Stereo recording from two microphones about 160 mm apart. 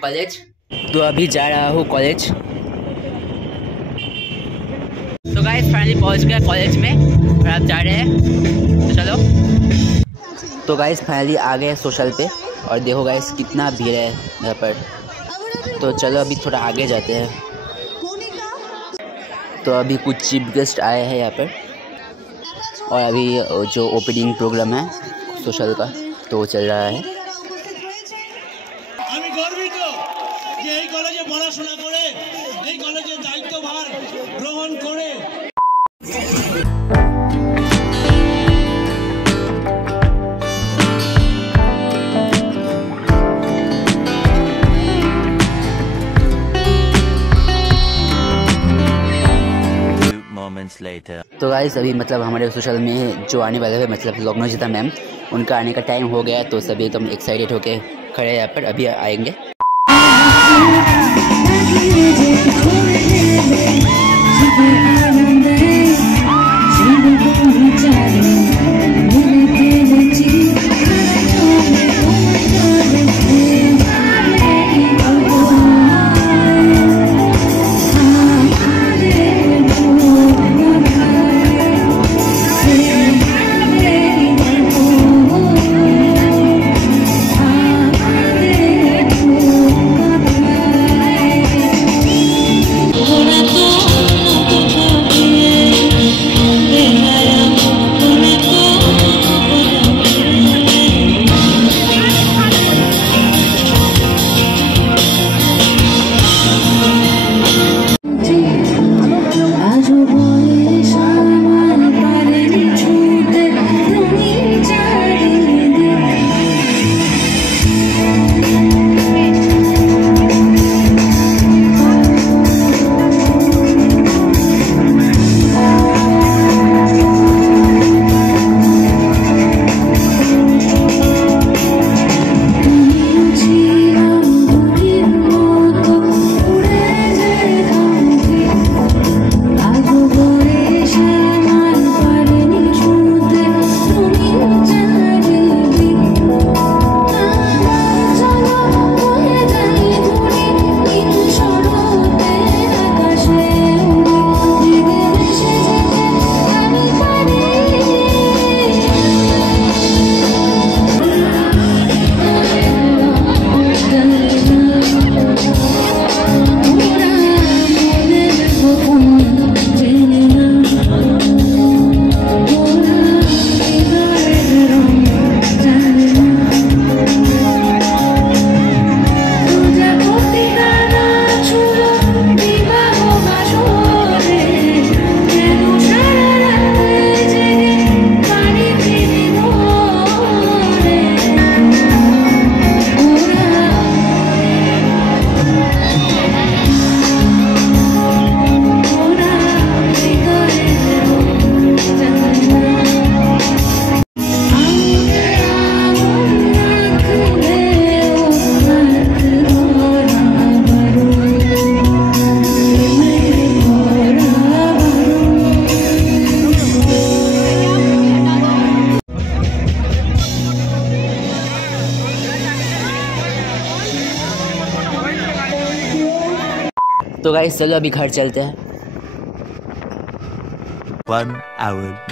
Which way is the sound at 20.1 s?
25° left (ahead or behind).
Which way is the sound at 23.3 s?
35° left (ahead or behind).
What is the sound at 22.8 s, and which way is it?
Speech, 40° left (ahead or behind).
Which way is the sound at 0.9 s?
50° left (ahead or behind).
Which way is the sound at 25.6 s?
15° right (ahead or behind).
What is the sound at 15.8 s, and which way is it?
Speech, 25° right (ahead or behind).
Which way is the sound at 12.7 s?
25° right (ahead or behind).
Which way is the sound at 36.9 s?
Centre (ahead or behind).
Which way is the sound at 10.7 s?
15° right (ahead or behind).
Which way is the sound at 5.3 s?
5° left (ahead or behind).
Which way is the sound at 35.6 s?
Centre (ahead or behind).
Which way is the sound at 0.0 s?
Centre (ahead or behind).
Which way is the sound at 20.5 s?
10° left (ahead or behind).